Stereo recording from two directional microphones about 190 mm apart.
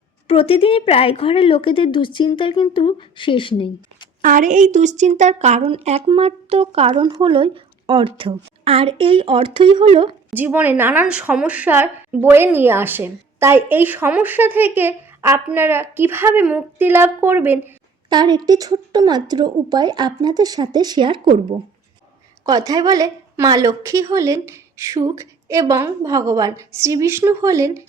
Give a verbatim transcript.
প্রতিদিনই প্রায় ঘরের লোকেদের দুশ্চিন্তার কিন্তু শেষ নেই। আর এই দুশ্চিন্তার কারণ, একমাত্র কারণ হলো অর্থ। আর এই অর্থই হলো জীবনে নানান সমস্যার বয়ে নিয়ে আসে। তাই এই সমস্যা থেকে আপনারা কিভাবে মুক্তি লাভ করবেন তার একটি ছোট্ট মাত্র উপায় আপনাদের সাথে শেয়ার করব। কথায় বলে মা লক্ষ্মী হলেন সুখ এবং ভগবান শ্রীবিষ্ণু হলেন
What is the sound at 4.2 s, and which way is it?
A woman's voice, 40° right (ahead or behind).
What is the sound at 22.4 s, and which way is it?
A woman's voice, 20° right (ahead or behind).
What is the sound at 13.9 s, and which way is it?
A woman's voice, 10° right (ahead or behind).